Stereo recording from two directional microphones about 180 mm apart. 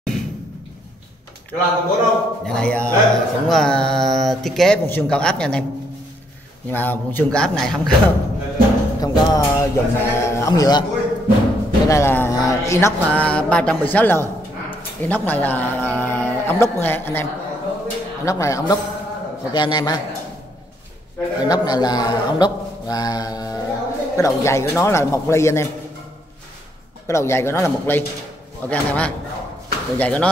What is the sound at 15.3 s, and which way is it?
Speech, 10° left (ahead or behind).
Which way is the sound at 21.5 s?
20° left (ahead or behind).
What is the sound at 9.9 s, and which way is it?
Music, 15° left (ahead or behind).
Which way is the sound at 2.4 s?
5° left (ahead or behind).